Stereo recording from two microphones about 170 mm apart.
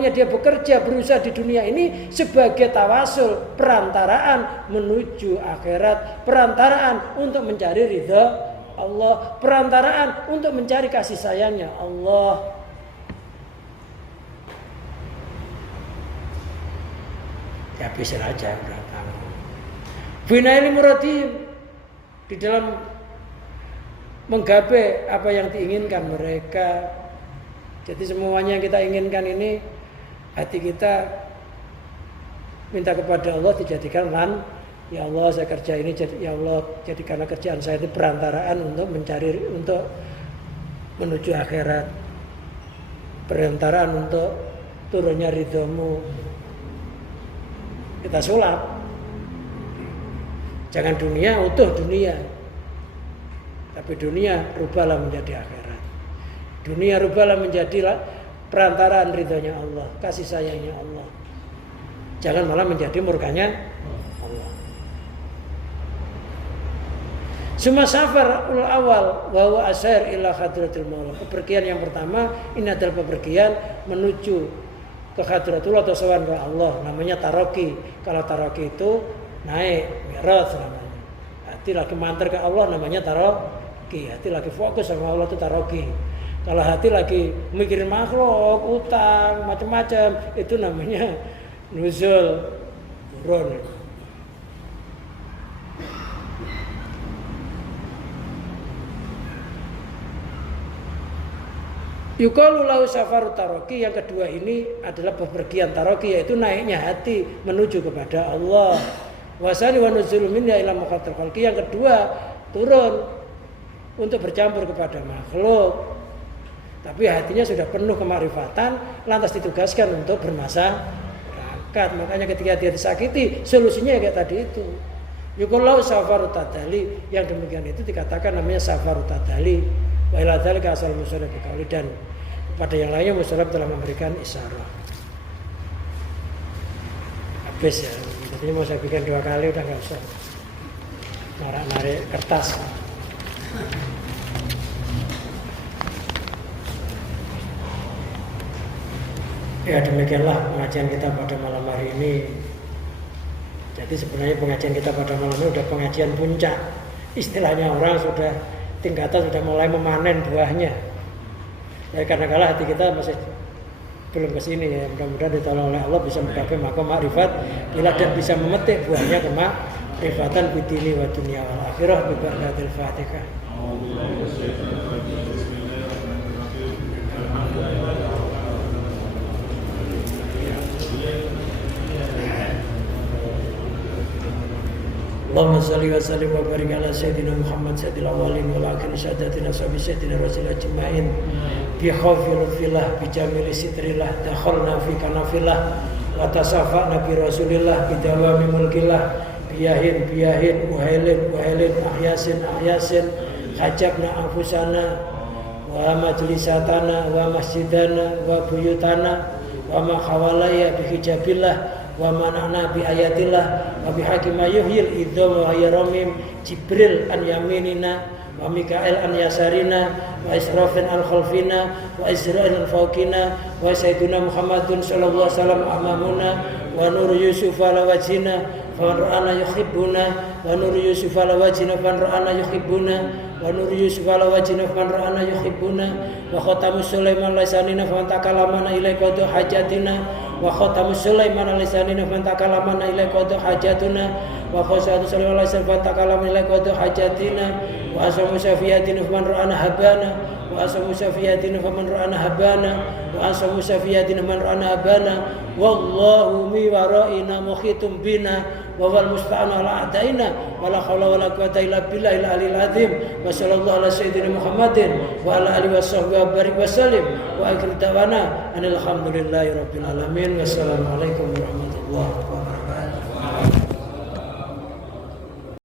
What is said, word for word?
Dia bekerja berusaha di dunia ini sebagai tawasul, perantaraan menuju akhirat, perantaraan untuk mencari ridha Allah, perantaraan untuk mencari kasih sayangnya Allah. Ya bisa aja datang. Binaili muradim, di dalam menggapai apa yang diinginkan mereka. Jadi semuanya yang kita inginkan ini, hati kita minta kepada Allah dijadikan lan. Ya Allah, saya kerja ini jadi ya Allah, jadi karena kerjaan saya itu perantaraan untuk mencari untuk menuju akhirat, perantaraan untuk turunnya ridhamu. Kita sulap. Jangan dunia utuh dunia, tapi dunia rubahlah menjadi akhirat. Dunia rubahlah menjadi perantaraan ridhonya Allah, kasih sayangnya Allah. Jangan malah menjadi murkanya Allah. Suma safar ul awal wa huwa asyar ila hadratil maula. Pepergian yang pertama ini adalah pepergian menuju ke hadratullah atau sowan ke Allah, namanya taroki. Kalau taroki itu naik mi'raj namanya. Hati lagi mantar ke Allah namanya taroki. Hati lagi fokus sama Allah itu taroki. Kalau hati lagi mikirin makhluk, utang, macam-macam, itu namanya nuzul, turun. Yuqalu lahu safaru taroki. Yang kedua ini adalah bepergian taroki, yaitu naiknya hati menuju kepada Allah. Wasani wa nuzulu minna ila maqatil khalqi. Yang kedua turun untuk bercampur kepada makhluk. Tapi hatinya sudah penuh kemarifatan, lantas ditugaskan untuk bermasyarakat. Makanya ketika dia disakiti, solusinya kayak tadi itu. Yuqalu safaru tadali. Yang demikian itu dikatakan namanya safaru tadali. Wa ila dzalika asal musallaf biqauli, dan pada yang lainnya musallaf telah memberikan isyarah. Habis ya. Jadi mau saya bikin dua kali udah nggak usah narik-narik kertas. Ya demikianlah pengajian kita pada malam hari ini. Jadi sebenarnya pengajian kita pada malam ini udah pengajian puncak. Istilahnya orang sudah tingkatan sudah mulai memanen buahnya. Ya karena kala hati kita masih belum ke sini ya. Mudah-mudahan ditolong oleh Allah bisa mencapai makom ma'rifat bila dan bisa memetik buahnya kemakrifatan bidini wa dunia wal akhirah bi barakatil Fatihah. Allahumma salli wa sallim wa barik ala sayyidina Muhammad sayyidil awwalin wal akhirin sadatina sabi sayyidina rasul ajmain bi khawfil filah bi jamil sitrillah dakhalna fi kanafillah wa tasafa'na bi rasulillah bi dawami mulkillah biyahin biyahin uhailin uhailin ahyasin ahyasin hajabna anfusana wa majlisatana wa masjidana wa buyutana wa ma khawalaya bi hijabillah wa mana'na bi ayatillah wa bi hakima yuhyil idzam wa yaramim Jibril an yaminina wa Mikael an yasarina wa Israfin al khalfina wa Israil al fawqina wa sayyiduna Muhammadun sallallahu alaihi wasallam amamuna wa nur Yusuf ala wajhina fa ra'ana yuhibbuna wa nur Yusuf ala wajhina fa ra'ana yuhibbuna wa nur Yusuf ala wajhina fa ra'ana yuhibbuna wa khatamu Sulaiman lisanina fa takalamana ilaika tu hajatina wa khatamu Sulaiman lisanina fa takalamana ilaika tu hajatuna wa khasatu Sulaiman lisanina fa takalamana ilaika tu hajatina wa asamu safiyatina fa ra'ana habana wa asamu safiyatina fa ra'ana habana wa asamu safiyatina man ra'ana habana wallahu mi wara'ina muhitum bina wa wal musta'anu ala a'daina wa la haula wa la quwwata illa billahil aliyil azim wa sallallahu ala sayyidina Muhammadin wa ala alihi washabbihi wa barik wa sallim wa akhir da'wana alhamdulillahi rabbil alamin. Wassalamualaikum warahmatullahi wabarakatuh.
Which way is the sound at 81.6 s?
60° right (ahead or behind).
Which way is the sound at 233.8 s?
50° right (ahead or behind).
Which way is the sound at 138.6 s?
45° right (ahead or behind).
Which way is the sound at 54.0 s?
55° right (ahead or behind).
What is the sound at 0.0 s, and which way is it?
A man's voice, 55° right (ahead or behind).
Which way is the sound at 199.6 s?
50° right (ahead or behind).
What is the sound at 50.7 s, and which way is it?
A man's voice, 60° right (ahead or behind).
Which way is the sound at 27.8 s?
55° right (ahead or behind).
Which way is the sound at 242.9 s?
50° right (ahead or behind).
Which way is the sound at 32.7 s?
55° right (ahead or behind).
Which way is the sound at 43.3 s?
55° right (ahead or behind).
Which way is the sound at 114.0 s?
55° right (ahead or behind).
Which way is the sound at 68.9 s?
55° right (ahead or behind).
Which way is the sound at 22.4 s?
55° right (ahead or behind).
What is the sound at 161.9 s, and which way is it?
A man's voice, 50° right (ahead or behind).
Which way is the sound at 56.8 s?
55° right (ahead or behind).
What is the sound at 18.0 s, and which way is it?
A man's voice, 55° right (ahead or behind).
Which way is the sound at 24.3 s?
55° right (ahead or behind).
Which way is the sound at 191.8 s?
50° right (ahead or behind).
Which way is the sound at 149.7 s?
50° right (ahead or behind).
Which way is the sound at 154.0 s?
50° right (ahead or behind).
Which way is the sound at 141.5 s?
50° right (ahead or behind).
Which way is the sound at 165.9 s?
45° right (ahead or behind).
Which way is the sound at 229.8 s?
50° right (ahead or behind).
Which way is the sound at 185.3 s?
55° right (ahead or behind).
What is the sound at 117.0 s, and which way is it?
A man's voice, 55° right (ahead or behind).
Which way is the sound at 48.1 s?
60° right (ahead or behind).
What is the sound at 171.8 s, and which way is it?
A man's voice, 50° right (ahead or behind).